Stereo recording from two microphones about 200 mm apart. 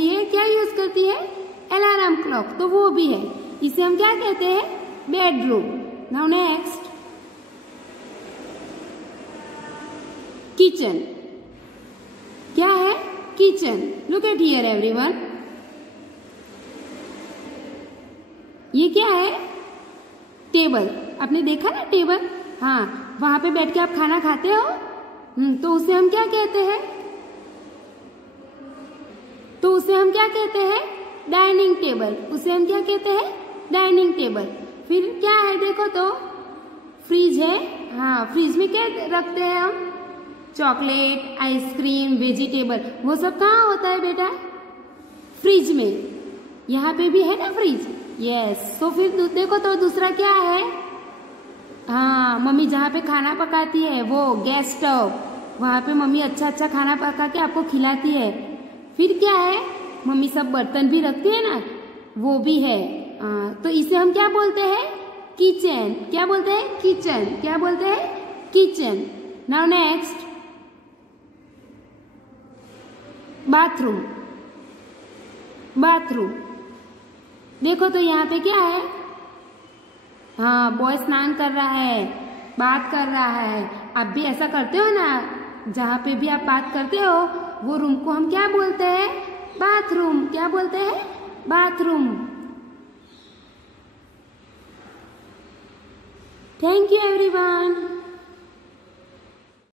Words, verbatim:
ये क्या यूज करती है? अलार्म क्लॉक, तो वो भी है, इसे हम क्या कहते हैं? बेडरूम। Now next kitchen. क्या है? Kitchen. Look at here everyone, ये क्या है? टेबल। आपने देखा ना टेबल? हाँ, वहां पे बैठ के आप खाना खाते हो, हम्म तो उसे हम क्या कहते हैं? तो उसे हम क्या कहते हैं? Dining table. उसे हम क्या कहते हैं? Dining table. फिर क्या है देखो तो? फ्रिज है। हाँ, फ्रिज में क्या रखते हैं हम? चॉकलेट, आइसक्रीम, वेजिटेबल, वो सब कहाँ होता है बेटा? फ्रिज में। यहाँ पे भी है ना फ्रिज? यस। तो फिर देखो तो दूसरा क्या है? हाँ, मम्मी जहाँ पे खाना पकाती है वो गैस स्टोव, वहाँ पे मम्मी अच्छा अच्छा खाना पका के आपको खिलाती है। फिर क्या है? मम्मी सब बर्तन भी रखती है ना, वो भी है। आ, तो इसे हम क्या बोलते हैं? किचन। क्या बोलते हैं? किचन। क्या बोलते हैं? Kitchen. Now next bathroom. Bathroom देखो तो यहाँ पे क्या है? हाँ, बॉय स्नान कर रहा है, बात कर रहा है। आप भी ऐसा करते हो ना? जहाँ पे भी आप बात करते हो वो रूम को हम क्या बोलते हैं? बाथरूम। क्या बोलते हैं? बाथरूम। Thank you everyone.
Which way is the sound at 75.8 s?
25° right (ahead or behind).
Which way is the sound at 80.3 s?
25° right (ahead or behind).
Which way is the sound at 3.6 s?
25° right (ahead or behind).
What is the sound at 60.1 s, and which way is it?
A woman's voice, 20° right (ahead or behind).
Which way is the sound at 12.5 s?
25° right (ahead or behind).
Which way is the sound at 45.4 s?
25° right (ahead or behind).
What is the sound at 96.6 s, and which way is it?
A woman's voice, 25° right (ahead or behind).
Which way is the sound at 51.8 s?
20° right (ahead or behind).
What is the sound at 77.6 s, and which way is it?
A woman's voice, 25° right (ahead or behind).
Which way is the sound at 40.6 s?
20° right (ahead or behind).